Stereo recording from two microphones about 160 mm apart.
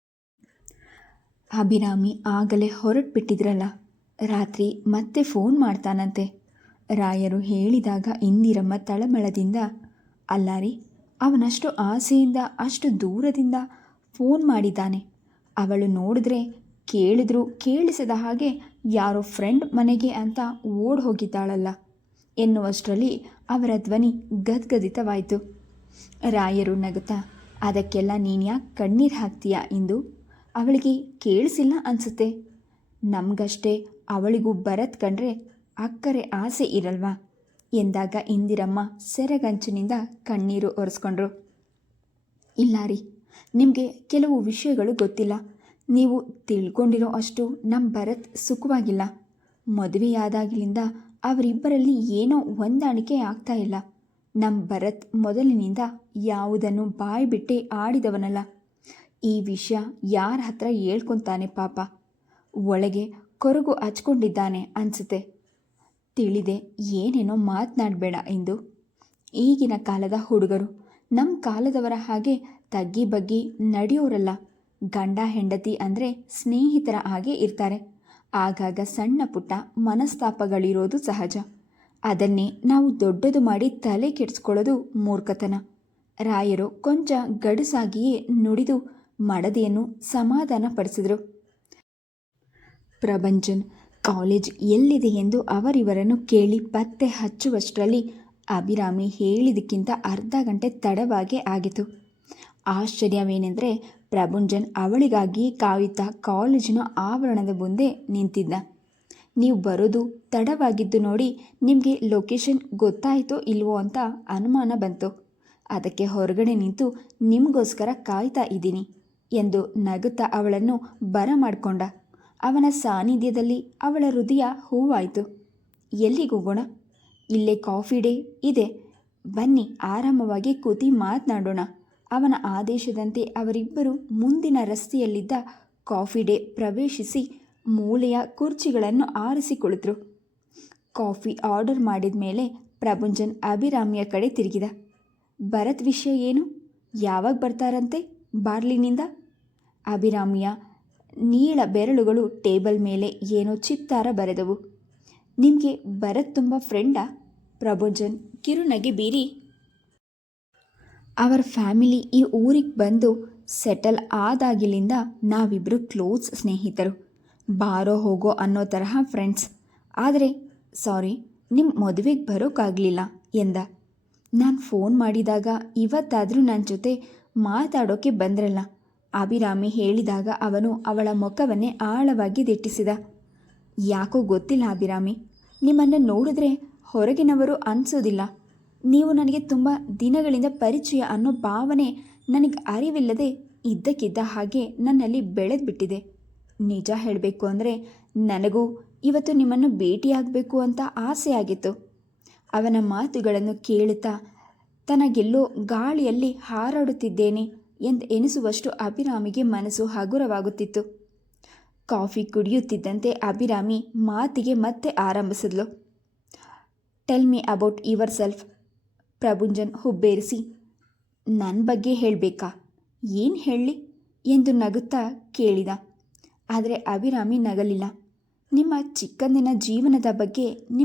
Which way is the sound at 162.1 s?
Centre (ahead or behind).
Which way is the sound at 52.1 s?
10° left (ahead or behind).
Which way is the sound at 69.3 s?
10° left (ahead or behind).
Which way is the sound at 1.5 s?
5° left (ahead or behind).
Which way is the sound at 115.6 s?
5° left (ahead or behind).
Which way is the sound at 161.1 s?
Centre (ahead or behind).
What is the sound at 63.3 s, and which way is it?
A woman's voice, 15° left (ahead or behind).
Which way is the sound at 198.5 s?
15° left (ahead or behind).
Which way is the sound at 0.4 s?
Centre (ahead or behind).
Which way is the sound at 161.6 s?
Centre (ahead or behind).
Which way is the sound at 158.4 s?
40° left (ahead or behind).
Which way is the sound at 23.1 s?
Centre (ahead or behind).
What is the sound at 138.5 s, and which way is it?
A woman's voice, 10° left (ahead or behind).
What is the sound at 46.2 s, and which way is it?
A woman's voice, 5° left (ahead or behind).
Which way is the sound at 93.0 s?
Centre (ahead or behind).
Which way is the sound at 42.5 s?
Centre (ahead or behind).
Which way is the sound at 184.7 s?
Centre (ahead or behind).